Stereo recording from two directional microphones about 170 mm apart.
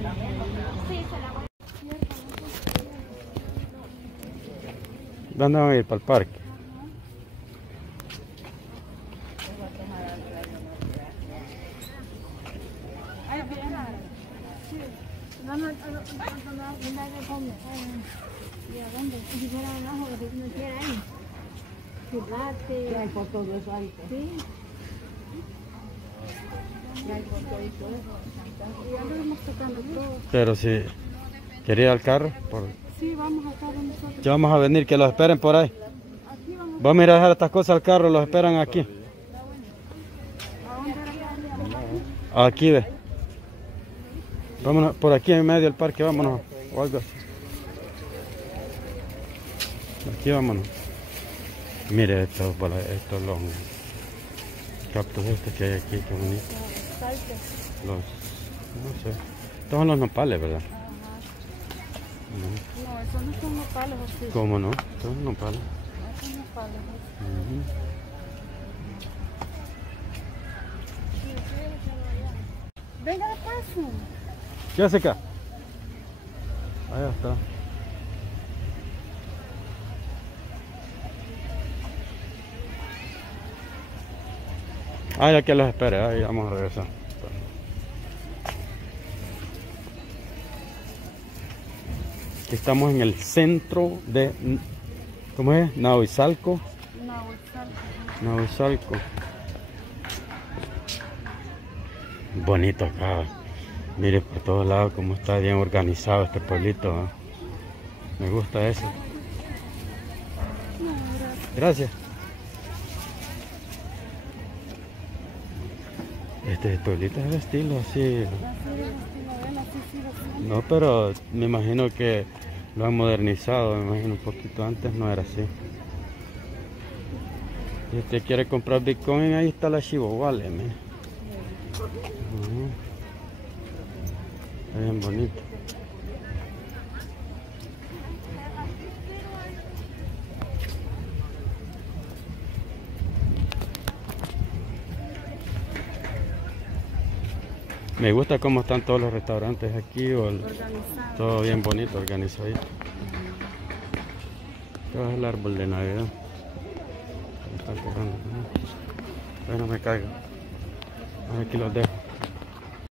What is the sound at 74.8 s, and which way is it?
Speech, 20° left (ahead or behind).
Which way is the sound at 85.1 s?
5° left (ahead or behind).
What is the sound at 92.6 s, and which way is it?
Speech, 10° left (ahead or behind).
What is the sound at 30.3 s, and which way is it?
Speech, 10° left (ahead or behind).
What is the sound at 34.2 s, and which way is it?
A man's voice, 5° right (ahead or behind).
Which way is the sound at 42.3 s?
5° left (ahead or behind).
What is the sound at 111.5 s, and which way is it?
Speech, 10° left (ahead or behind).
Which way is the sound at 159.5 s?
5° right (ahead or behind).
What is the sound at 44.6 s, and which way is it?
Speech, 10° left (ahead or behind).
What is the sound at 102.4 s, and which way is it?
Speech, centre (ahead or behind).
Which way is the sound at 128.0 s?
5° left (ahead or behind).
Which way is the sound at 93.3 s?
15° left (ahead or behind).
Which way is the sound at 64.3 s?
Centre (ahead or behind).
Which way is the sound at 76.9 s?
10° left (ahead or behind).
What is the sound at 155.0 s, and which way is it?
Speech, 15° right (ahead or behind).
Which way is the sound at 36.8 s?
Centre (ahead or behind).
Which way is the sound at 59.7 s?
5° left (ahead or behind).